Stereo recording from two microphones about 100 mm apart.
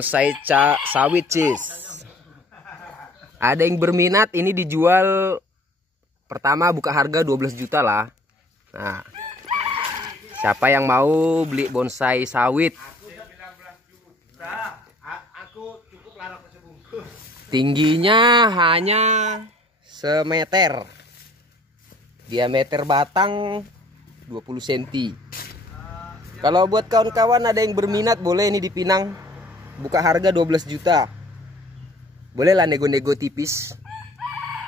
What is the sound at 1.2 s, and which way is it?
A man's voice, 30° right (ahead or behind).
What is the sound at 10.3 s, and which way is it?
Speech, 15° right (ahead or behind).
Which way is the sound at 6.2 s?
35° right (ahead or behind).